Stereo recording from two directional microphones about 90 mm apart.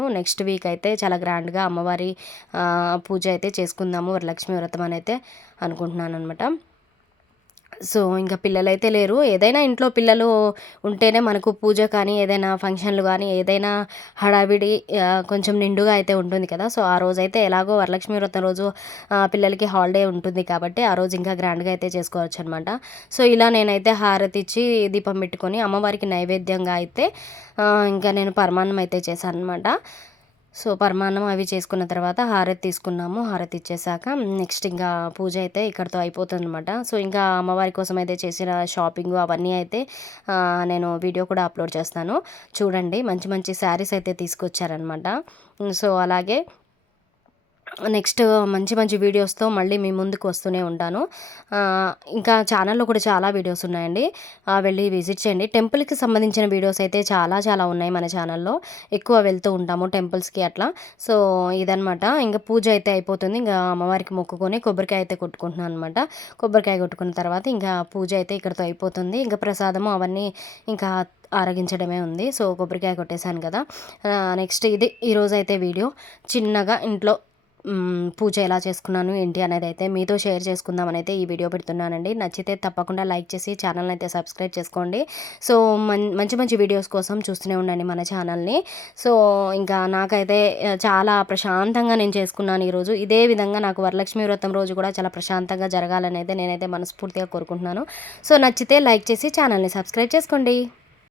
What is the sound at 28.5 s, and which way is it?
Speech, 25° left (ahead or behind).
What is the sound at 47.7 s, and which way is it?
Speech, 25° left (ahead or behind).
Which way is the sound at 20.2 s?
35° left (ahead or behind).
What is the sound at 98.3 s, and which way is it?
Speech, 35° left (ahead or behind).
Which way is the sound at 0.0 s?
25° left (ahead or behind).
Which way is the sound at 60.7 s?
35° left (ahead or behind).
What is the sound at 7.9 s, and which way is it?
Speech, 35° left (ahead or behind).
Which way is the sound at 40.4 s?
30° left (ahead or behind).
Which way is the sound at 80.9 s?
40° left (ahead or behind).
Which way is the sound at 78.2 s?
35° left (ahead or behind).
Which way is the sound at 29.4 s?
25° left (ahead or behind).